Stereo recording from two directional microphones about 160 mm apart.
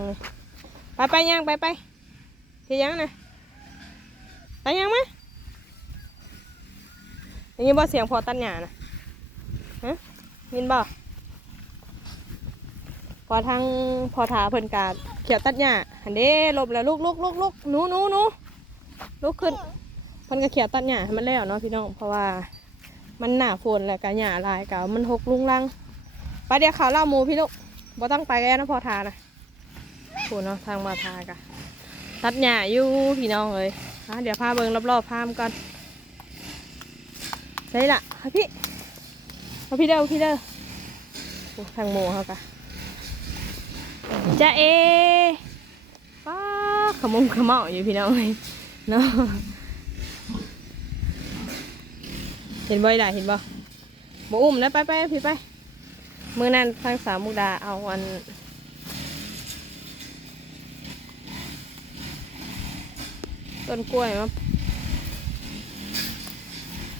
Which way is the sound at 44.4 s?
40° right (ahead or behind).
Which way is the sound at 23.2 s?
20° right (ahead or behind).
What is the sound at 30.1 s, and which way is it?
Speech, 5° left (ahead or behind).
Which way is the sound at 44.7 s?
40° right (ahead or behind).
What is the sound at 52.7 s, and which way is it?
Speech, 30° right (ahead or behind).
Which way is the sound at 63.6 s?
5° right (ahead or behind).